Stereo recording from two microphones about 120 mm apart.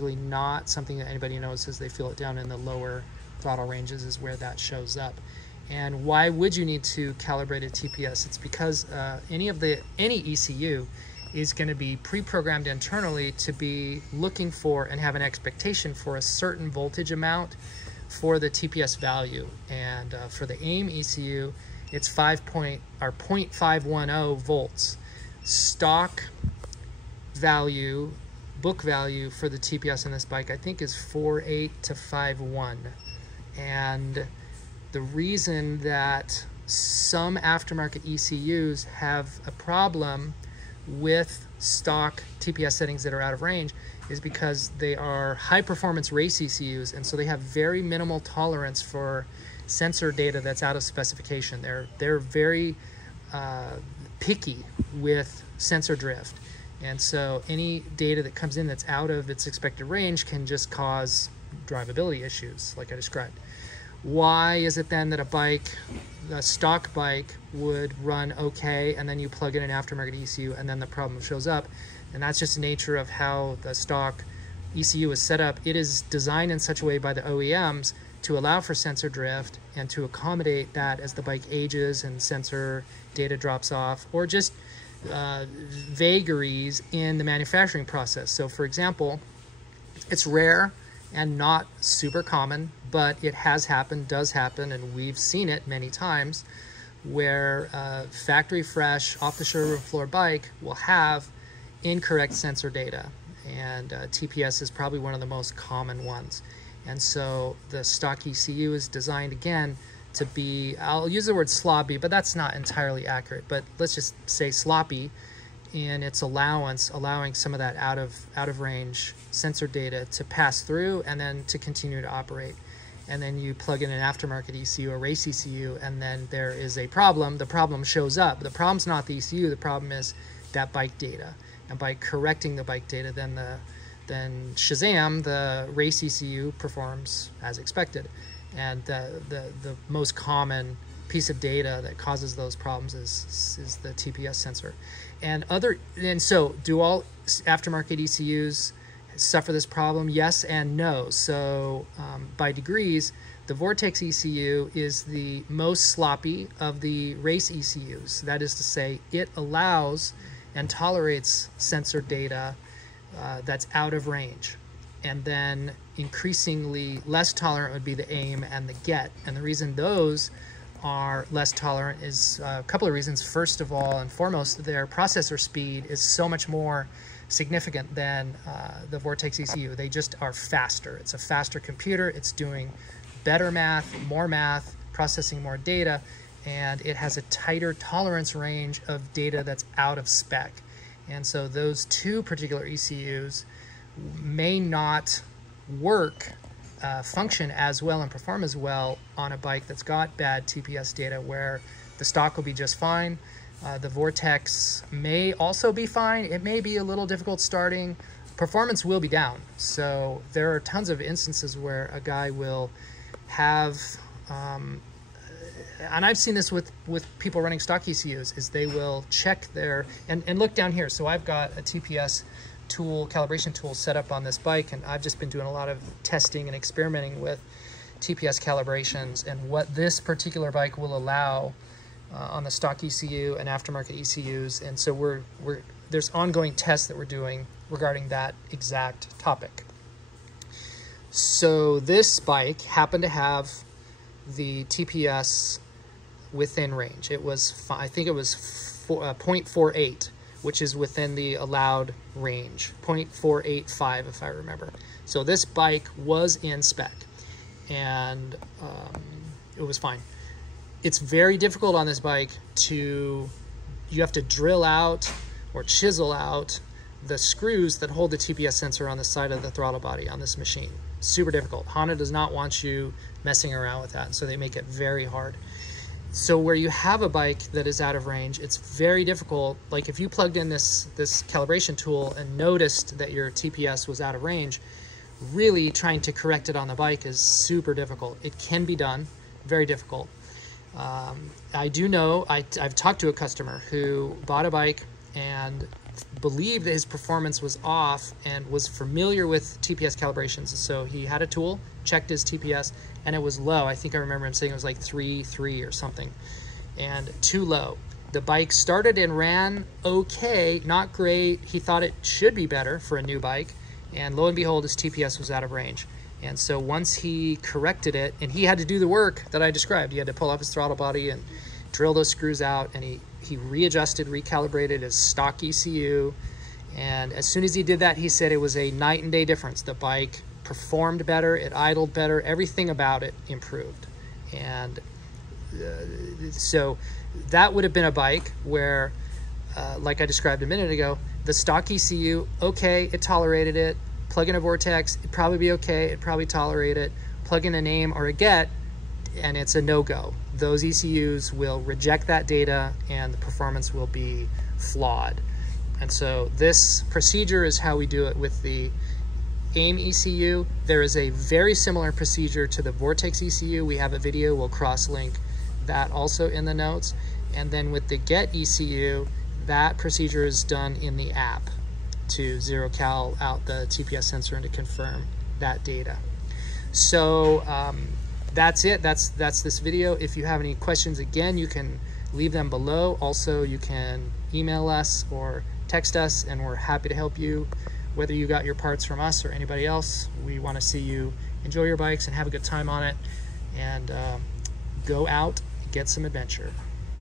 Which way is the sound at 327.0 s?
30° left (ahead or behind).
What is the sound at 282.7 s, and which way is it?
Speech, 25° left (ahead or behind).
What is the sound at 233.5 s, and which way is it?
Speech, 25° left (ahead or behind).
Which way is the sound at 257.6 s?
40° left (ahead or behind).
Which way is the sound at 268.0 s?
25° left (ahead or behind).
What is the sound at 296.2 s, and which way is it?
Speech, 25° left (ahead or behind).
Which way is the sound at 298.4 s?
25° left (ahead or behind).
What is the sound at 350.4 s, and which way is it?
Speech, 25° left (ahead or behind).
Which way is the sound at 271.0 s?
25° left (ahead or behind).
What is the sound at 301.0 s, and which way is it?
Speech, 40° left (ahead or behind).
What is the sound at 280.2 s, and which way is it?
Speech, 35° left (ahead or behind).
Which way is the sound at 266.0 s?
40° left (ahead or behind).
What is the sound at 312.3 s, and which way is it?
Speech, 35° left (ahead or behind).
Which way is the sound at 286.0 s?
25° left (ahead or behind).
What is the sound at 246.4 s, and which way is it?
Speech, 30° left (ahead or behind).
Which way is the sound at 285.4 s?
35° left (ahead or behind).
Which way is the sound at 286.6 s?
35° left (ahead or behind).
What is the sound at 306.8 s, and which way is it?
Speech, 35° left (ahead or behind).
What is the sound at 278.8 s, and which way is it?
A man's voice, 35° left (ahead or behind).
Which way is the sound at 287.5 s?
35° left (ahead or behind).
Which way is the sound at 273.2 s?
30° left (ahead or behind).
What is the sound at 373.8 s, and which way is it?
Speech, 40° left (ahead or behind).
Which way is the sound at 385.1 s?
20° left (ahead or behind).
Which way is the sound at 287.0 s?
25° left (ahead or behind).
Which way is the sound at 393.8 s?
25° left (ahead or behind).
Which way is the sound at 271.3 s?
35° left (ahead or behind).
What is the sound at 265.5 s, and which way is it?
A man's voice, 25° left (ahead or behind).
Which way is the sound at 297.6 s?
40° left (ahead or behind).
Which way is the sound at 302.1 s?
25° left (ahead or behind).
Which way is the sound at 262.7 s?
55° left (ahead or behind).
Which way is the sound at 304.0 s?
30° left (ahead or behind).